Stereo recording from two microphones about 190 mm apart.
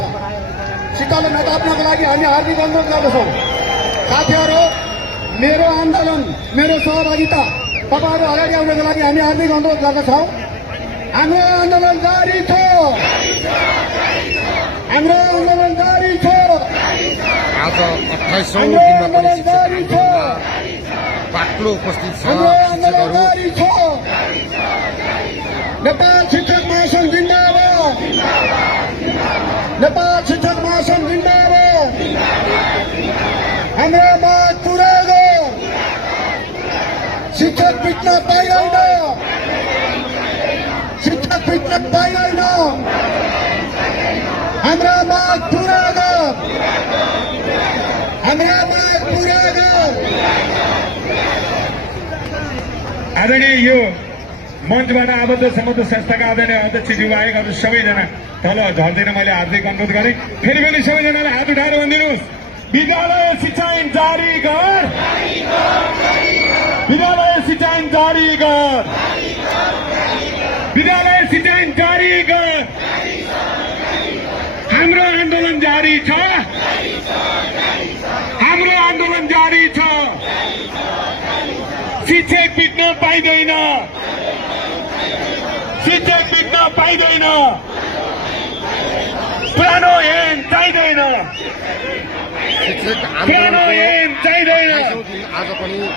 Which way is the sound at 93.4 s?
60° right (ahead or behind).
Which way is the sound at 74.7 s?
70° right (ahead or behind).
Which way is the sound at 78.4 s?
65° right (ahead or behind).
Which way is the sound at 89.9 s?
Centre (ahead or behind).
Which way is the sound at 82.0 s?
60° right (ahead or behind).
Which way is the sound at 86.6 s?
40° left (ahead or behind).